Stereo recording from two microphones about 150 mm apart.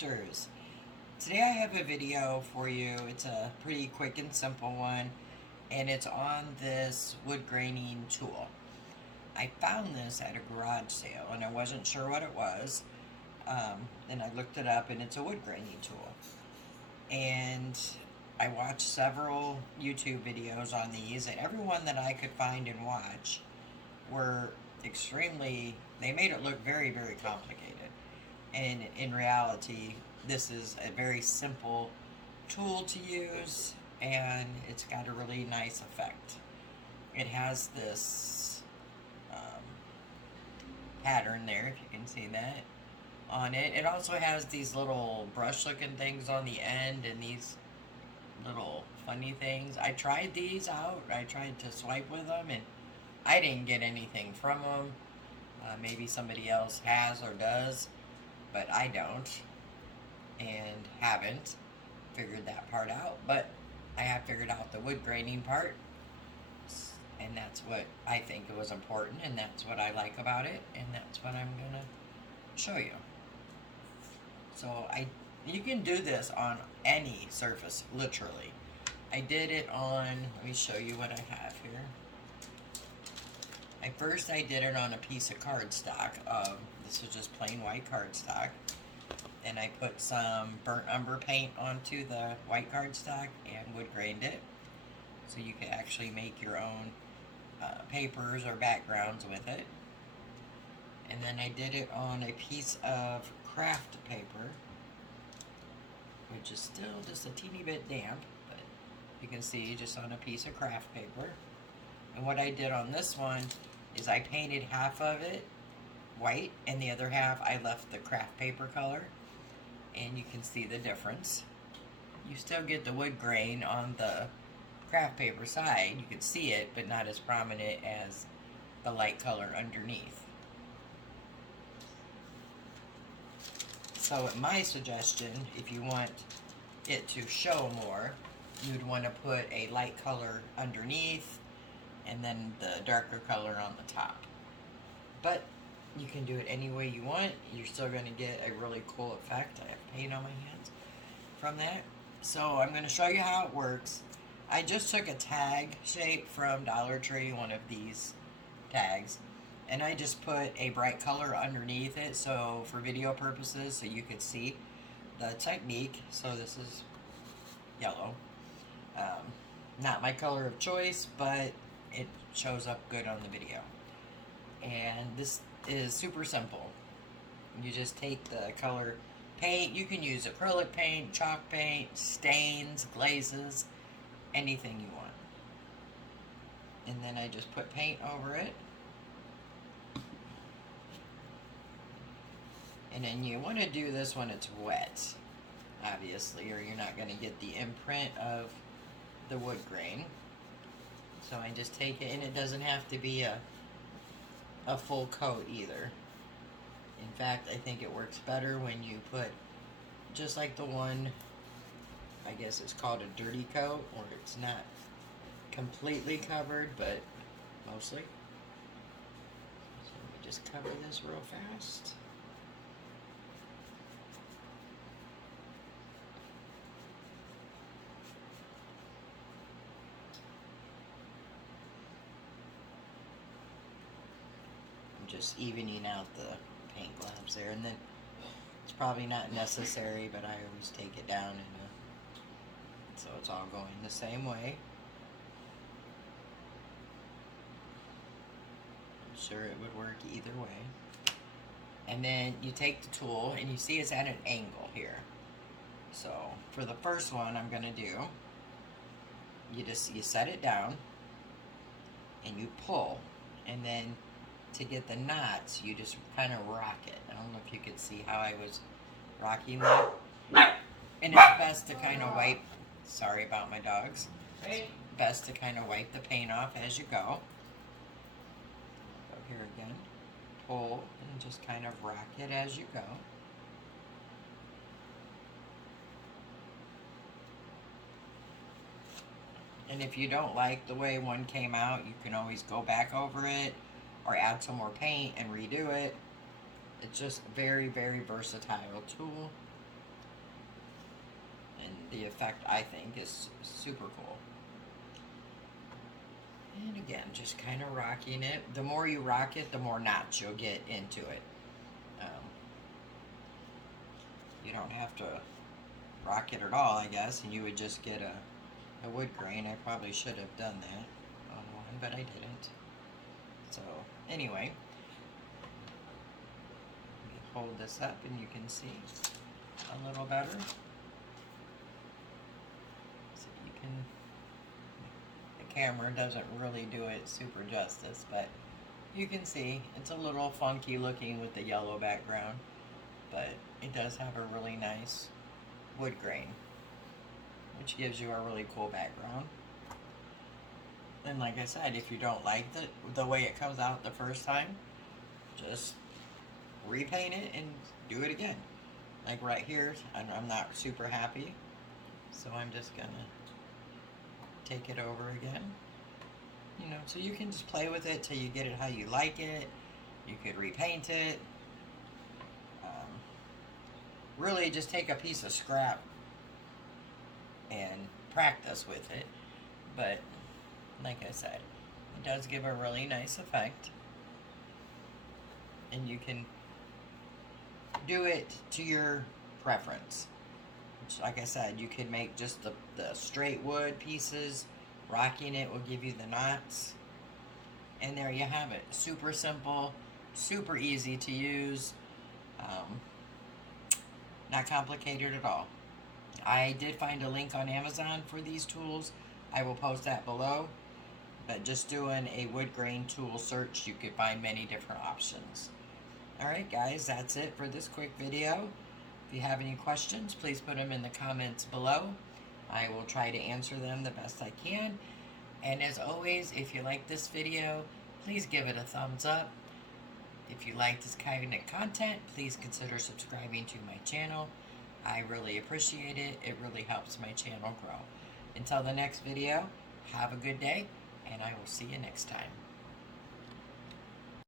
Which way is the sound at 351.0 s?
40° left (ahead or behind).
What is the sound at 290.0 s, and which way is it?
Speech, 55° left (ahead or behind).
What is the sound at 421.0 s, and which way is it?
Speech, 55° left (ahead or behind).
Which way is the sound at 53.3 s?
60° left (ahead or behind).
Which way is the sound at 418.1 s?
55° left (ahead or behind).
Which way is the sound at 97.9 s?
55° left (ahead or behind).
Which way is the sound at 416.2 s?
50° left (ahead or behind).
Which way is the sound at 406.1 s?
50° left (ahead or behind).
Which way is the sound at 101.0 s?
55° left (ahead or behind).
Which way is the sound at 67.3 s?
60° left (ahead or behind).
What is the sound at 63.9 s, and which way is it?
Speech, 55° left (ahead or behind).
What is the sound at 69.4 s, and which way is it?
Speech, 60° left (ahead or behind).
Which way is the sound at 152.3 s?
45° left (ahead or behind).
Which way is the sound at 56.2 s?
60° left (ahead or behind).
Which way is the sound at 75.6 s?
60° left (ahead or behind).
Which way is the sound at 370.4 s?
50° left (ahead or behind).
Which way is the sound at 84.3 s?
60° left (ahead or behind).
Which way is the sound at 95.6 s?
55° left (ahead or behind).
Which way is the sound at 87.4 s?
55° left (ahead or behind).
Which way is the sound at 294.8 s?
55° left (ahead or behind).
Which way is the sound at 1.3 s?
55° left (ahead or behind).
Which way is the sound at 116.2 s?
60° left (ahead or behind).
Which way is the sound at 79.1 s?
70° left (ahead or behind).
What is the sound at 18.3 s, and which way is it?
Speech, 55° left (ahead or behind).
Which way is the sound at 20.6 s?
55° left (ahead or behind).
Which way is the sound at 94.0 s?
60° left (ahead or behind).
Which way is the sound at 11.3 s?
60° left (ahead or behind).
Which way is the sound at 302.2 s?
55° left (ahead or behind).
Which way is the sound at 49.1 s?
55° left (ahead or behind).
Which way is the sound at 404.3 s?
50° left (ahead or behind).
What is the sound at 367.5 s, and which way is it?
Speech, 55° left (ahead or behind).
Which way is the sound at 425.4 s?
60° left (ahead or behind).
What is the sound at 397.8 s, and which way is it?
Speech, 50° left (ahead or behind).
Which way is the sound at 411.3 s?
50° left (ahead or behind).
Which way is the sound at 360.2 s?
50° left (ahead or behind).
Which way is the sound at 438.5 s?
55° left (ahead or behind).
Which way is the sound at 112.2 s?
60° left (ahead or behind).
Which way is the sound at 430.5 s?
55° left (ahead or behind).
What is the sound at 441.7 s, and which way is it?
Speech, 65° left (ahead or behind).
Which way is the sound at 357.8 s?
50° left (ahead or behind).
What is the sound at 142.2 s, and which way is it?
Speech, 45° left (ahead or behind).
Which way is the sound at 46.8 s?
60° left (ahead or behind).